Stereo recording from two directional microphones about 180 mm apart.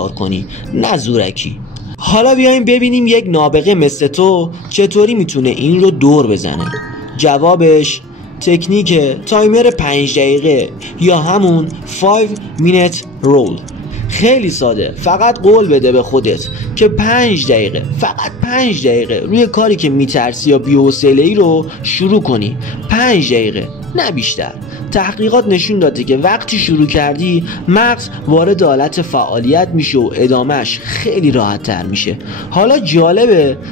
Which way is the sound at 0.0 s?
40° left (ahead or behind).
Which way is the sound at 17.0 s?
45° left (ahead or behind).